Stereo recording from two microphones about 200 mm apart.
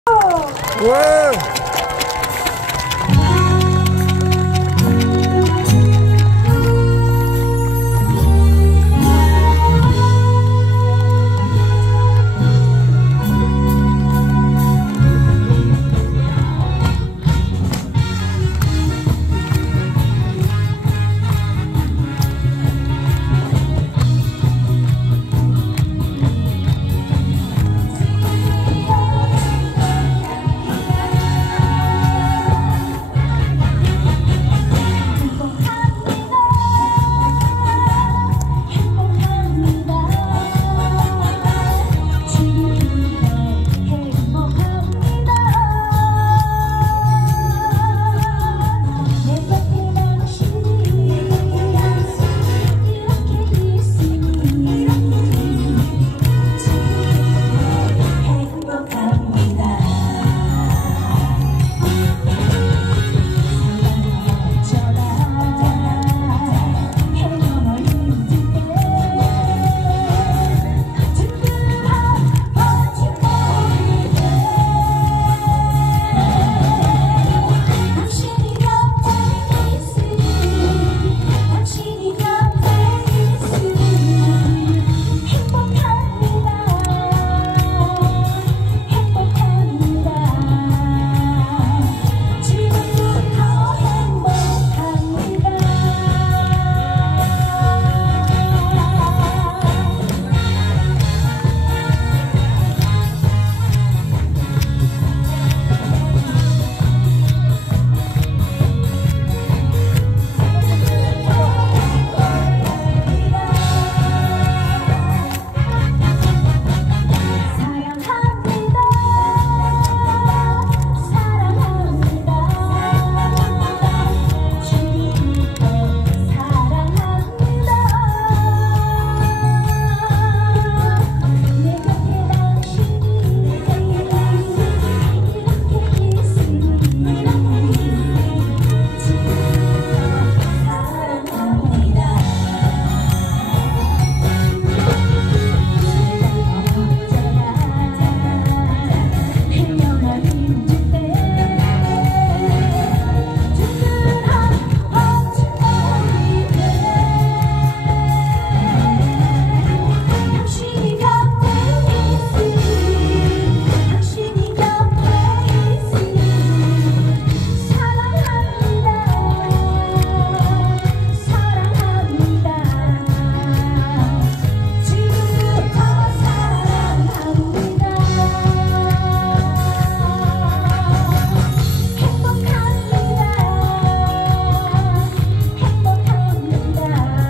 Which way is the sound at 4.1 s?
35° left (ahead or behind).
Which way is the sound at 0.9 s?
10° right (ahead or behind).